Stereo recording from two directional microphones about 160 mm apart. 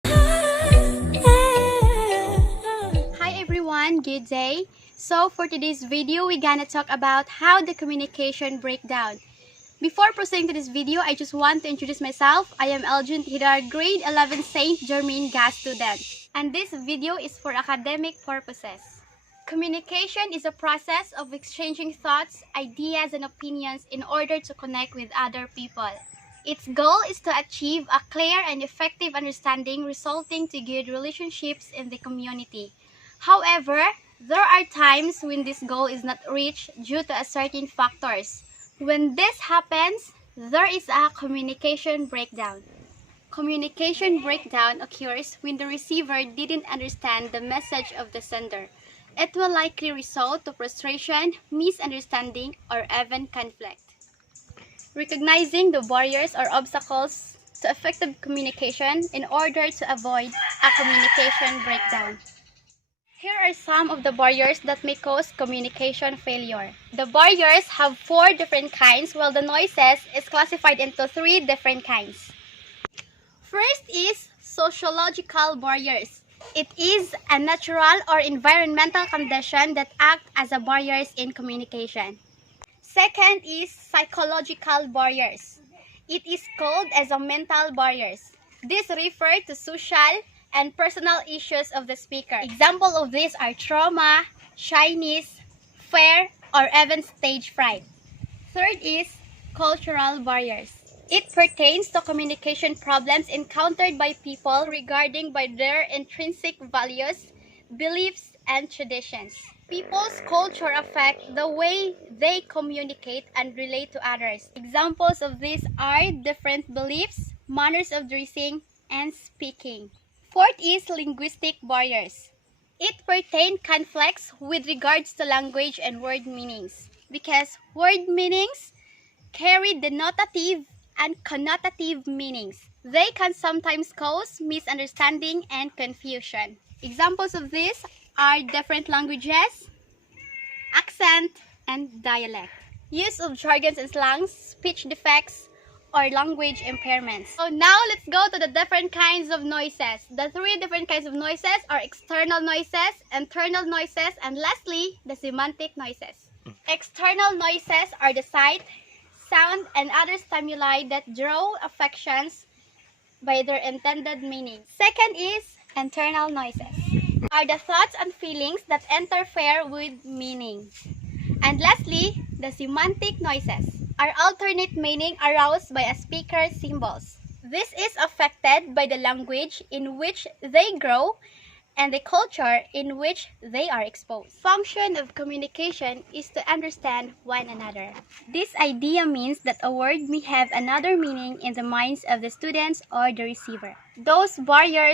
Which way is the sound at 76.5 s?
10° right (ahead or behind).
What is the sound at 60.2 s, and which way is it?
Chicken, 30° right (ahead or behind).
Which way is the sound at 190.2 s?
40° right (ahead or behind).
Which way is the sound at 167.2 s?
5° right (ahead or behind).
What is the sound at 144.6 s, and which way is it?
A woman's voice, 35° right (ahead or behind).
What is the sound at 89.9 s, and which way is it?
A woman's voice, 40° right (ahead or behind).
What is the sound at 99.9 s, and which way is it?
A woman's voice, 40° right (ahead or behind).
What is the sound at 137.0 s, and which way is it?
A woman's voice, 20° right (ahead or behind).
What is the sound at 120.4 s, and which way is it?
Speech, 30° right (ahead or behind).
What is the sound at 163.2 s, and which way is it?
A woman's voice, 30° right (ahead or behind).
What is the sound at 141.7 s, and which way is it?
A woman's voice, 25° right (ahead or behind).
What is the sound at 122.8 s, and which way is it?
A woman's voice, 10° right (ahead or behind).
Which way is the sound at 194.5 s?
40° right (ahead or behind).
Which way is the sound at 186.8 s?
35° right (ahead or behind).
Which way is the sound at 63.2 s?
45° right (ahead or behind).